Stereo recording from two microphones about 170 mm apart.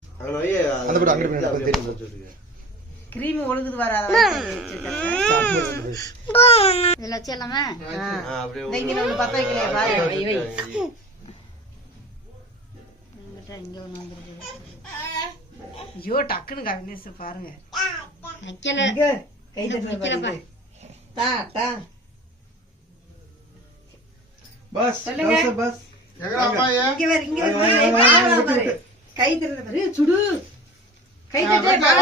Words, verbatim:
அந்த கூட அங்க போய் தெரியும் கிரீம் ஒழுகுது வராத இதெல்லாம் வச்சலாமா இங்க ஒன்னு பத்த வைக்கலையா பாரு வை வை இங்க ஒன்னு வந்துருக்கு ஐயோ டக்குனு கவினேஸ் பாருங்க வைக்கல இங்க கை தட்டல டா டா பஸ் பஸ் பஸ் இங்க வர இங்க வர கை தட்டல பாரு சுடு கை தட்டல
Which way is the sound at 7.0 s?
20° left (ahead or behind).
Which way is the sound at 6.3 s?
35° left (ahead or behind).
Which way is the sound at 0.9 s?
55° right (ahead or behind).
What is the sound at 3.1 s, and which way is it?
Speech, 10° left (ahead or behind).